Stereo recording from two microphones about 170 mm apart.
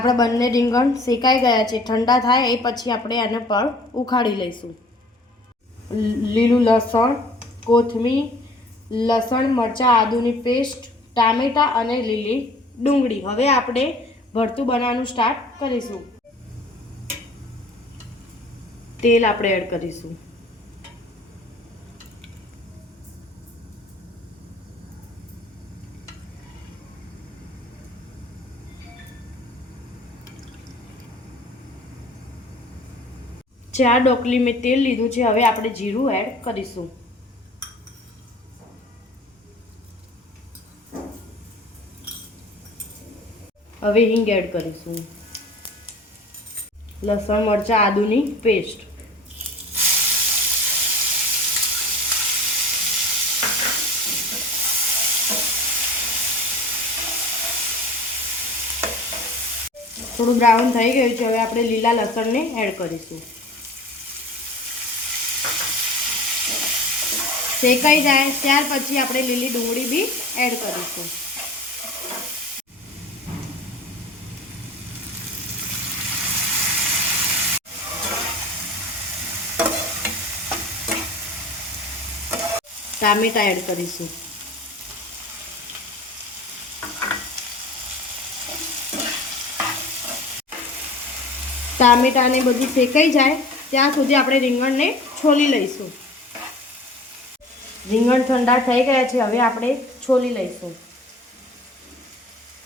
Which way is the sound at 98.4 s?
15° left (ahead or behind).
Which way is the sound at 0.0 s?
25° left (ahead or behind).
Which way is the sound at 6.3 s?
5° left (ahead or behind).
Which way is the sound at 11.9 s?
35° left (ahead or behind).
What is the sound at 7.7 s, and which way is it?
A woman's voice, 30° left (ahead or behind).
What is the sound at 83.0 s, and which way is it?
Frying, 60° left (ahead or behind).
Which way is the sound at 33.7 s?
45° left (ahead or behind).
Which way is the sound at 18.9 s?
45° left (ahead or behind).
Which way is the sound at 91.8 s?
45° left (ahead or behind).